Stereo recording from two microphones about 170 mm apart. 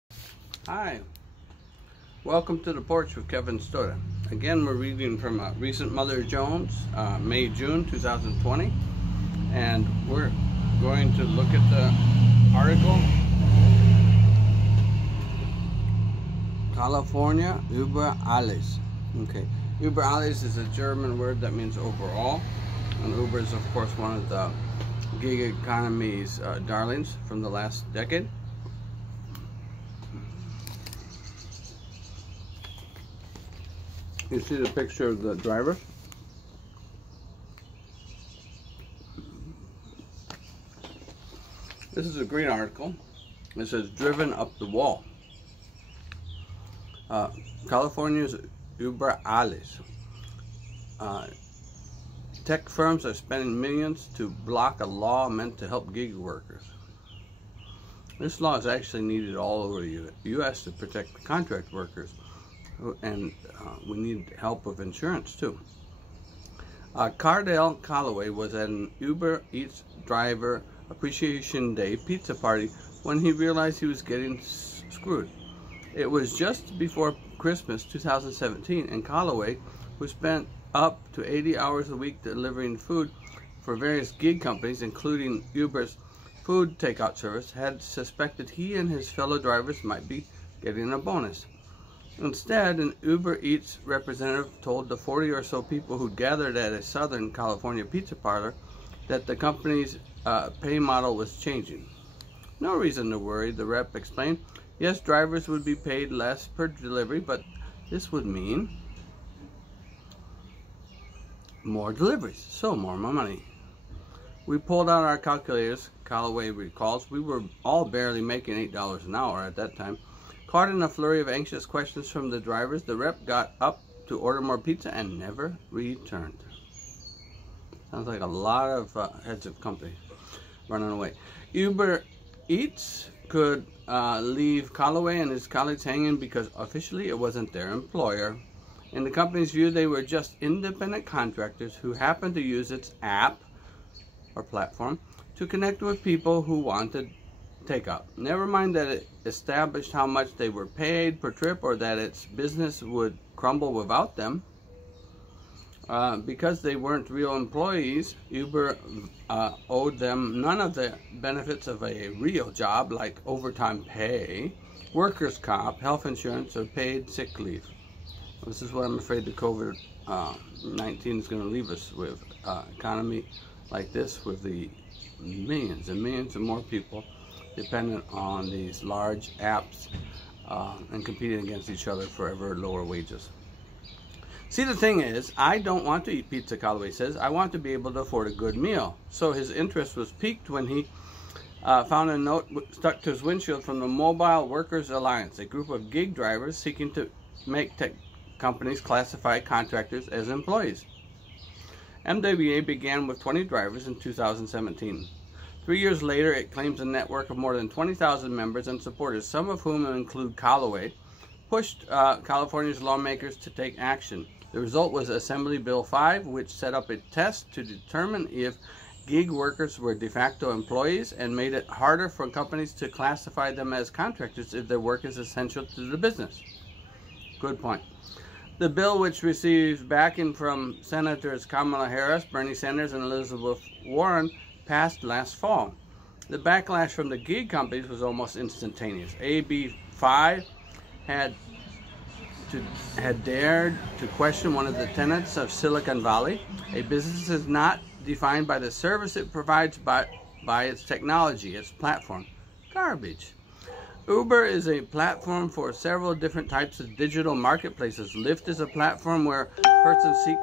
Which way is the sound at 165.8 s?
5° right (ahead or behind).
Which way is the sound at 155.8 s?
10° right (ahead or behind).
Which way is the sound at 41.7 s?
10° right (ahead or behind).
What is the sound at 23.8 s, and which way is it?
Speech, 5° right (ahead or behind).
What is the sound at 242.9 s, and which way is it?
Speech, 5° right (ahead or behind).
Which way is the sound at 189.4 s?
5° right (ahead or behind).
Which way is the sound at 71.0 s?
10° right (ahead or behind).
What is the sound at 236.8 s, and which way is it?
Speech, 5° right (ahead or behind).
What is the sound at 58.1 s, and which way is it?
Speech, 10° right (ahead or behind).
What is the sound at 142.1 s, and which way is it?
Speech, 10° right (ahead or behind).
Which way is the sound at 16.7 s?
20° right (ahead or behind).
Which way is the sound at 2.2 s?
15° right (ahead or behind).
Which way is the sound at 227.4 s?
5° right (ahead or behind).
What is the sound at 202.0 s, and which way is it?
Speech, 5° right (ahead or behind).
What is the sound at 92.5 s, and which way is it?
Speech, 10° right (ahead or behind).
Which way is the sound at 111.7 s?
10° right (ahead or behind).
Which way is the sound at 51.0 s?
10° right (ahead or behind).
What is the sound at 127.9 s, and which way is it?
Speech, 10° right (ahead or behind).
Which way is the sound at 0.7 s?
15° right (ahead or behind).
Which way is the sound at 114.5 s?
10° right (ahead or behind).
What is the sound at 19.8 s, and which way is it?
A man's voice, 20° right (ahead or behind).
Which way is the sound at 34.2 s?
10° right (ahead or behind).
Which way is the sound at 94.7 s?
10° right (ahead or behind).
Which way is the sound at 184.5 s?
5° right (ahead or behind).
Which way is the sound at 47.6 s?
10° right (ahead or behind).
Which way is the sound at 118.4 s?
10° right (ahead or behind).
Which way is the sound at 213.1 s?
10° right (ahead or behind).